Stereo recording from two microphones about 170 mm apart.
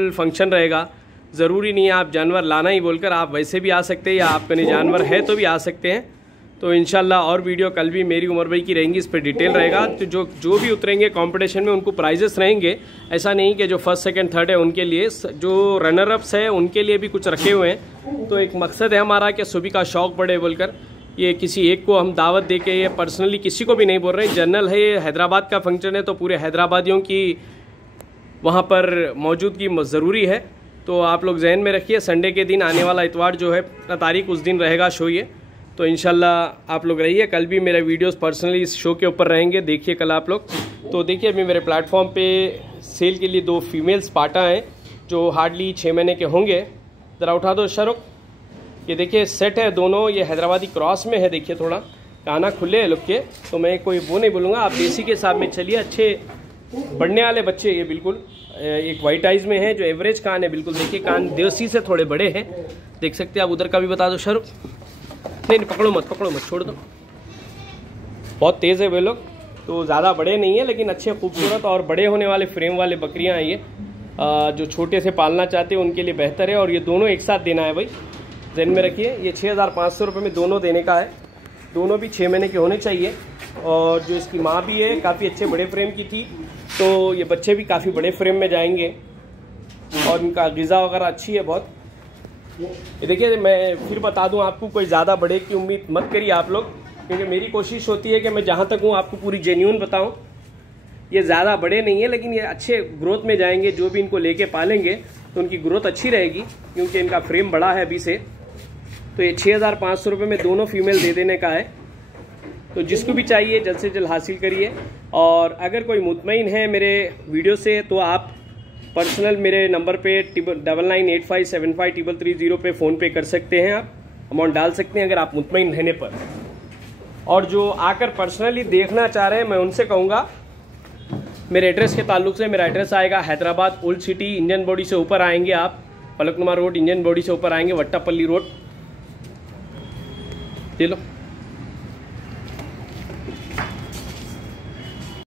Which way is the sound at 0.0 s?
Centre (ahead or behind).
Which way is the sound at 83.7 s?
15° right (ahead or behind).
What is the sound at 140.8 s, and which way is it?
Speech, 5° right (ahead or behind).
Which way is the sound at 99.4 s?
15° right (ahead or behind).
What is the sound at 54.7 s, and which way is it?
Speech, centre (ahead or behind).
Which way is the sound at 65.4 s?
Centre (ahead or behind).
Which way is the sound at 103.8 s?
15° right (ahead or behind).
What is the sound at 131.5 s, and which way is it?
Speech, 5° right (ahead or behind).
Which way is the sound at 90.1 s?
15° right (ahead or behind).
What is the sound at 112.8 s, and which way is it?
Speech, 15° right (ahead or behind).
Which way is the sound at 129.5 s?
Centre (ahead or behind).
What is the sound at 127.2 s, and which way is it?
A man's voice, 10° right (ahead or behind).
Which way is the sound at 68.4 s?
5° right (ahead or behind).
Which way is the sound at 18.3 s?
20° left (ahead or behind).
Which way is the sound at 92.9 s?
25° right (ahead or behind).